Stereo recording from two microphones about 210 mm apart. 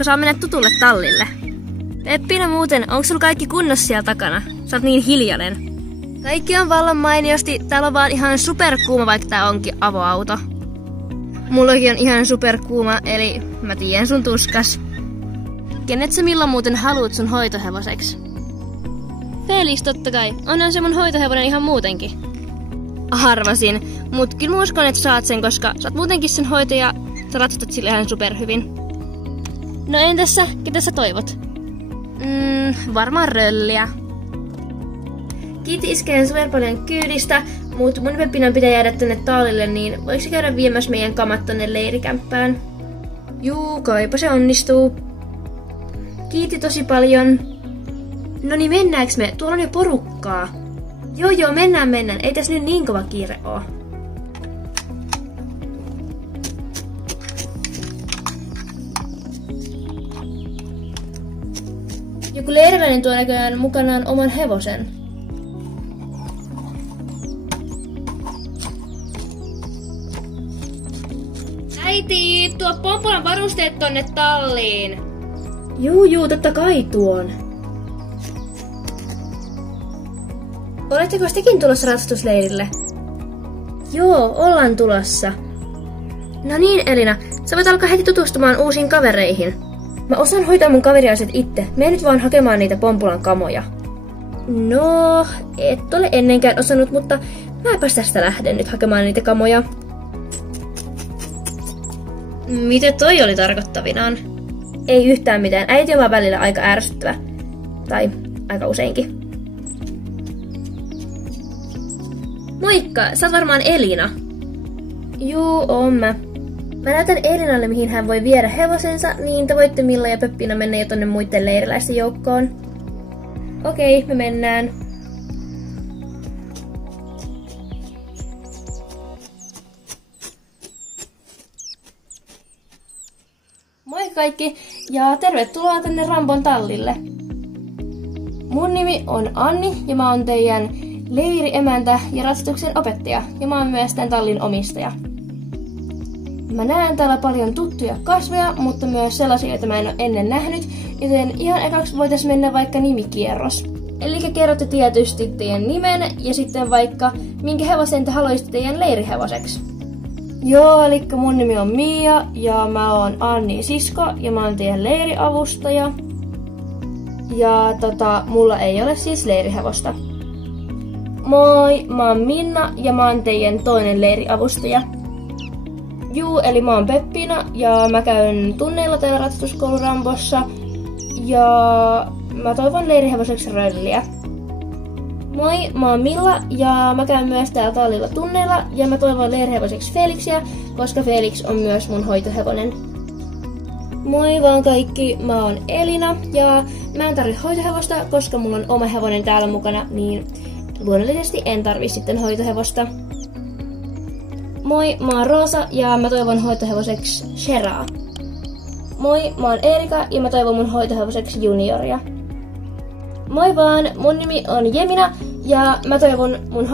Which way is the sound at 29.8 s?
25° right (ahead or behind).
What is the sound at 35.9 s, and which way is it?
A woman's voice, 5° right (ahead or behind).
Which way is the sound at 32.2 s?
10° right (ahead or behind).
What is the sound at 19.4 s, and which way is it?
A woman's voice, 20° right (ahead or behind).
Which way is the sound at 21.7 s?
25° right (ahead or behind).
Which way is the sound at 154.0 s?
Centre (ahead or behind).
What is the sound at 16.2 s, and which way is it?
Speech, 5° right (ahead or behind).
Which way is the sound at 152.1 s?
15° left (ahead or behind).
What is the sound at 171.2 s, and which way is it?
A woman's voice, 10° left (ahead or behind).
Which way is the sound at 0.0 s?
5° right (ahead or behind).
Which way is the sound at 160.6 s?
15° left (ahead or behind).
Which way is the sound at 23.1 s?
15° right (ahead or behind).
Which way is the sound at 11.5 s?
10° right (ahead or behind).